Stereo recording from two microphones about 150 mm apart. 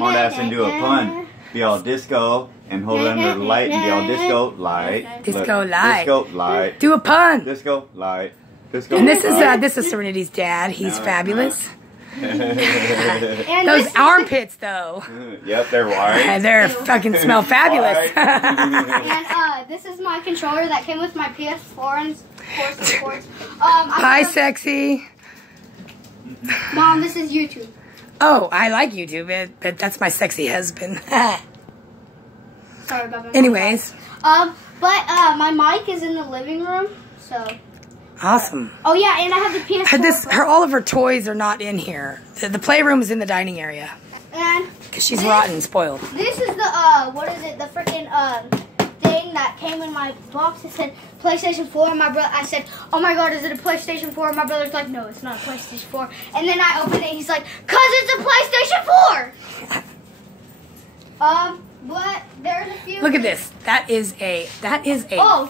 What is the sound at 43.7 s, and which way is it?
A woman's voice, 5° right (ahead or behind).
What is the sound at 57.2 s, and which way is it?
A woman's voice, centre (ahead or behind).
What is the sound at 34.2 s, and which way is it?
Babbling, 20° right (ahead or behind).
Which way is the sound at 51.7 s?
60° right (ahead or behind).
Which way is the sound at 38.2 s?
15° right (ahead or behind).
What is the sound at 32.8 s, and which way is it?
A woman's voice, 15° right (ahead or behind).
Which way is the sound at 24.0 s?
5° right (ahead or behind).